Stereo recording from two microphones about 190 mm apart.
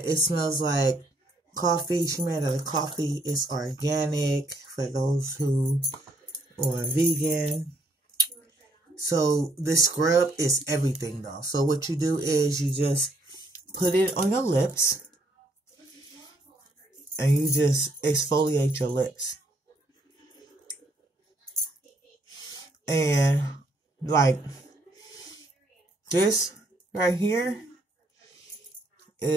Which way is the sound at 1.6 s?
20° right (ahead or behind).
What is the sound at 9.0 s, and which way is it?
Speech, 15° right (ahead or behind).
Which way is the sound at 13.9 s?
15° left (ahead or behind).